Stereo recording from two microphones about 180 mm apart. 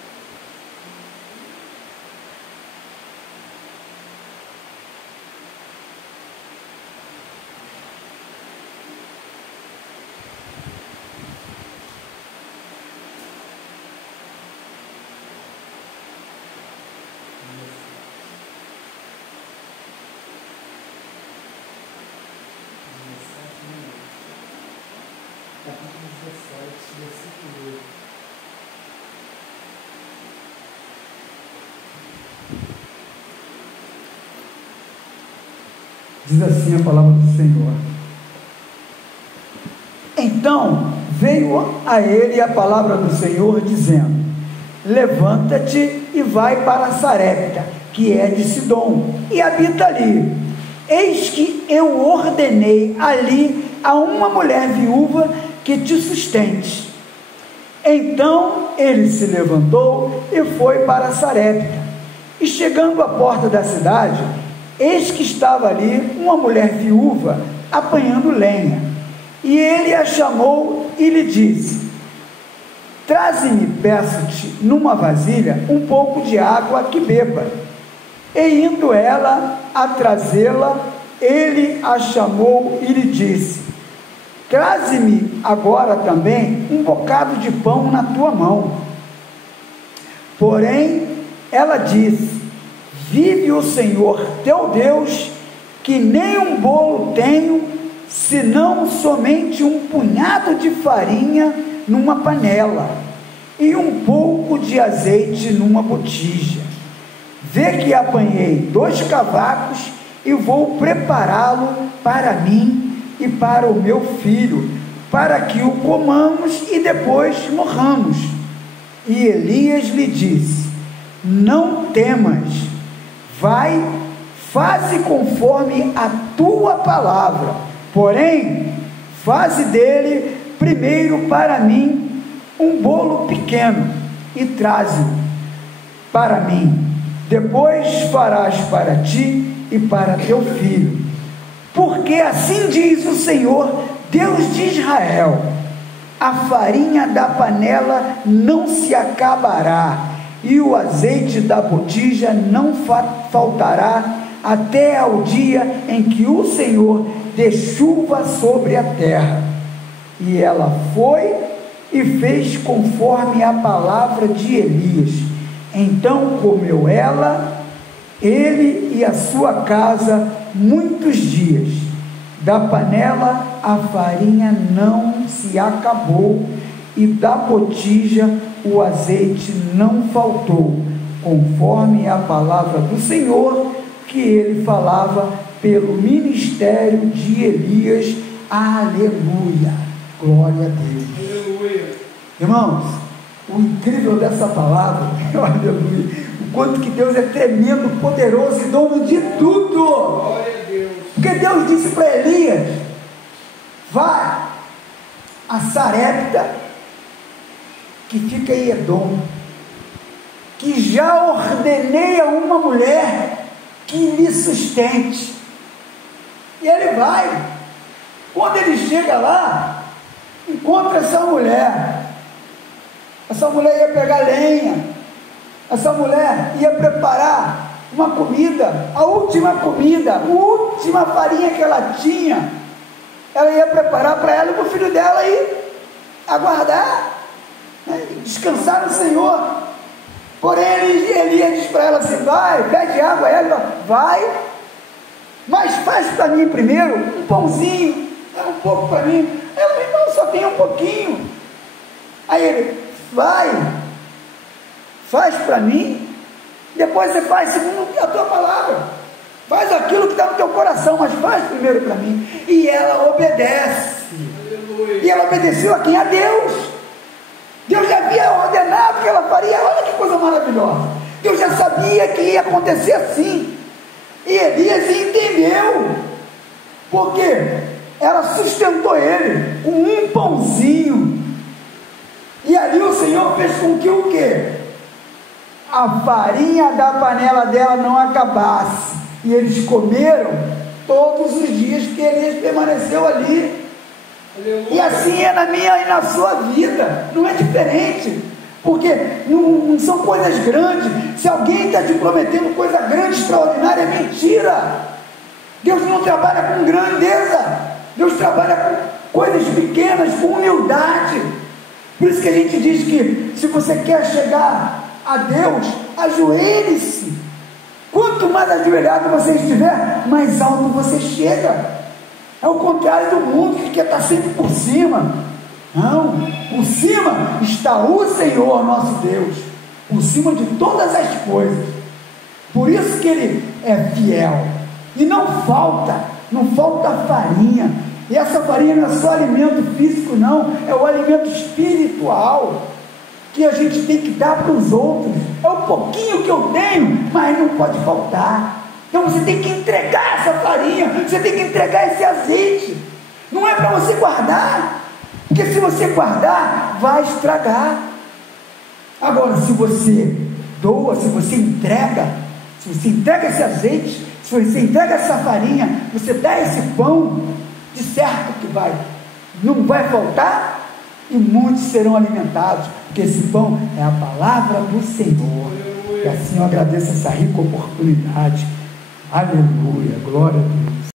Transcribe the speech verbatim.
Capítulo dezessete, versículo oito. Diz assim a palavra do Senhor: Então veio a ele a palavra do Senhor, dizendo: Levanta-te e vai para Sarepta, que é de Sidom, e habita ali. Eis que eu ordenei ali a uma mulher viúva que te sustente. Então ele se levantou e foi para Sarepta. E chegando à porta da cidade, eis que estava ali uma mulher viúva apanhando lenha. E ele a chamou e lhe disse: Traze-me, peço-te, numa vasilha, um pouco de água que beba. E indo ela a trazê-la, ele a chamou e lhe disse: Traze-me agora também um bocado de pão na tua mão. Porém, ela disse: Vive o Senhor teu Deus, que nem um bolo tenho, senão somente um punhado de farinha numa panela e um pouco de azeite numa botija. Vê que apanhei dois cavacos e vou prepará-lo para mim e para o meu filho, para que o comamos e depois morramos. E Elias lhe disse: Não temas, vai, faze conforme a tua palavra, porém, faze dele primeiro para mim um bolo pequeno e traze-o para mim. Depois farás para ti e para teu filho. Porque assim diz o Senhor, Deus de Israel: a farinha da panela não se acabará, e o azeite da botija não fa- faltará, até ao dia em que o Senhor dê chuva sobre a terra. E ela foi e fez conforme a palavra de Elias. Então comeu ela, ele e a sua casa, muitos dias. Da panela a farinha não se acabou, e da botija o azeite não faltou, conforme a palavra do Senhor que ele falava pelo ministério de Elias. Aleluia, glória a Deus. Aleluia. Irmãos, o incrível dessa palavra, aleluia, o quanto que Deus é tremendo, poderoso e dono de tudo. Glória a Deus. Porque Deus disse para Elias: vai, A Sarepta, que fica em Edom, que já ordenei a uma mulher que me sustente. E ele vai. Quando ele chega lá, encontra essa mulher. Essa mulher ia pegar lenha, essa mulher ia preparar uma comida, a última comida, a última farinha que ela tinha, ela ia preparar para ela e para o filho dela e aguardar, né, descansar no Senhor. Porém, ele, ele ia dizer para ela assim: vai, pede água. Ela vai, mas faz para mim primeiro um pãozinho, um pouco para mim. Ela, irmão, só tem um pouquinho. Aí ele, vai, faz para mim, depois você faz segundo a tua palavra, faz aquilo que está no teu coração, mas faz primeiro para mim. E ela obedece. Aleluia. E ela obedeceu a quem? A Deus. Deus já havia ordenado que ela faria. Olha que coisa maravilhosa. Deus já sabia que ia acontecer assim. E Elias entendeu, porque ela sustentou ele com um pãozinho. E ali o Senhor fez com que o quê? A farinha da panela dela não acabasse. E eles comeram todos os dias que Elias permaneceu ali. Aleluia. E assim é na minha e na sua vida. Não é diferente. Porque não, não são coisas grandes. Se alguém está te prometendo coisa grande, extraordinária, é mentira. Deus não trabalha com grandeza. Deus trabalha com coisas pequenas, com humildade. Por isso que a gente diz que se você quer chegar a Deus, ajoelhe-se. Quanto mais ajoelhado você estiver, mais alto você chega. É o contrário do mundo que quer estar sempre por cima. Não, por cima está o Senhor nosso Deus, por cima de todas as coisas. Por isso que Ele é fiel. E não falta, não falta farinha. E essa farinha não é só alimento físico, não, é o alimento espiritual que a gente tem que dar para os outros. É o pouquinho que eu tenho, mas não pode faltar. Então você tem que entregar essa farinha, você tem que entregar esse azeite. Não é para você guardar, porque se você guardar, vai estragar. Agora, se você doa, se você entrega, se você entrega esse azeite, se você entrega essa farinha, você dá esse pão, de certo que vai, não vai faltar, e muitos serão alimentados, porque esse pão é a palavra do Senhor. E assim eu agradeço essa rica oportunidade. Aleluia, glória a Deus.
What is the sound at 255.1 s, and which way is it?
A man's voice, 15° right (ahead or behind).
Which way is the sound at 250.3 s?
25° right (ahead or behind).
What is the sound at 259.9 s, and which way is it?
A man's voice, 15° right (ahead or behind).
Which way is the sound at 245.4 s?
25° right (ahead or behind).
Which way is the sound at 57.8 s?
5° left (ahead or behind).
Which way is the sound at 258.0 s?
30° right (ahead or behind).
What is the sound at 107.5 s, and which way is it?
A man's voice, 5° left (ahead or behind).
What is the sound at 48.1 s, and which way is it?
A woman's voice, 10° left (ahead or behind).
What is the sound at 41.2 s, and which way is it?
A man's voice, 15° left (ahead or behind).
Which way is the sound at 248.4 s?
40° right (ahead or behind).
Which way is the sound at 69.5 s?
10° left (ahead or behind).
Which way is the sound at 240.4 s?
25° right (ahead or behind).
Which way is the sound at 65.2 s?
10° left (ahead or behind).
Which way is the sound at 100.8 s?
5° left (ahead or behind).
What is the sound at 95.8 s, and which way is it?
A man's voice, 5° left (ahead or behind).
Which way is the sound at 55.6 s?
5° left (ahead or behind).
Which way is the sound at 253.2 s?
20° right (ahead or behind).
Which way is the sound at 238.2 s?
25° right (ahead or behind).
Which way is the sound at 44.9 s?
5° left (ahead or behind).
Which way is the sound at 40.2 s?
5° left (ahead or behind).